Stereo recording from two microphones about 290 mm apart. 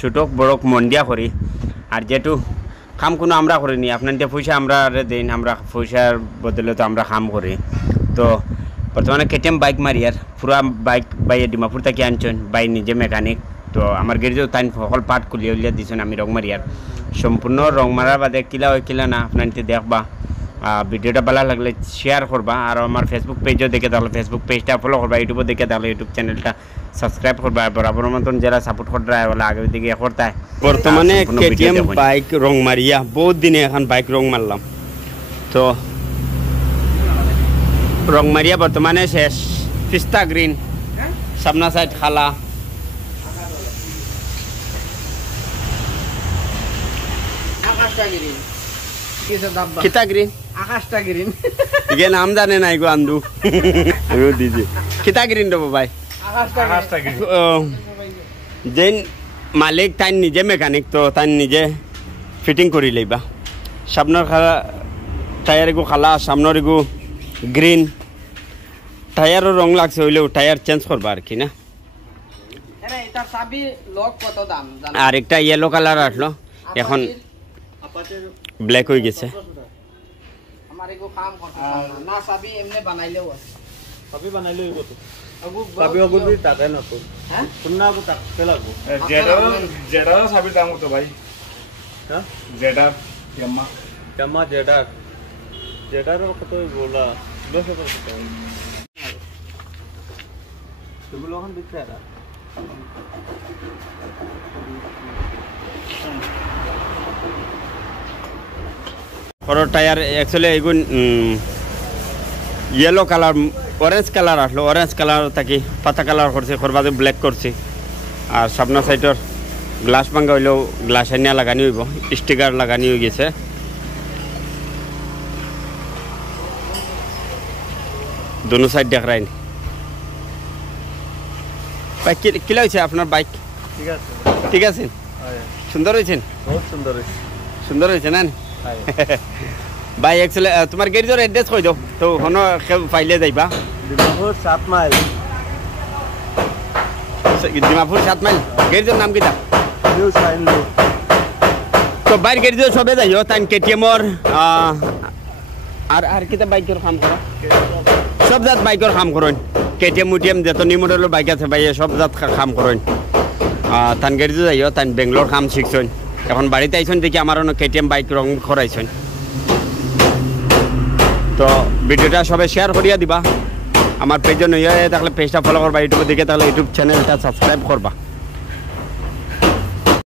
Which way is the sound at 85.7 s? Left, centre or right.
Right.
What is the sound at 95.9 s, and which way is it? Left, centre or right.
Speech, right.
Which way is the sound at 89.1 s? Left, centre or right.
Left.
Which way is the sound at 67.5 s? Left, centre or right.
Centre.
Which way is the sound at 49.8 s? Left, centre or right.
Centre.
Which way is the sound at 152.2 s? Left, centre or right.
Centre.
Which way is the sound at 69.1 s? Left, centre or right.
Centre.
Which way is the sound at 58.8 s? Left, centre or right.
Centre.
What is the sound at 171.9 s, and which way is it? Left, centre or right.
A man's voice, centre.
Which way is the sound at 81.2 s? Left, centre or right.
Centre.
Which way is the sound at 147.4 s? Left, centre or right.
Centre.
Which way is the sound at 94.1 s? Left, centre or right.
Right.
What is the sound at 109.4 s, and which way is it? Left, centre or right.
Speech, centre.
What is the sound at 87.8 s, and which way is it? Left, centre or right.
Speech, right.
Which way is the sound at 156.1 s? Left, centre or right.
Right.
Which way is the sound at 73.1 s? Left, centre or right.
Centre.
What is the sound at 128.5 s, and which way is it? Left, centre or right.
Speech, centre.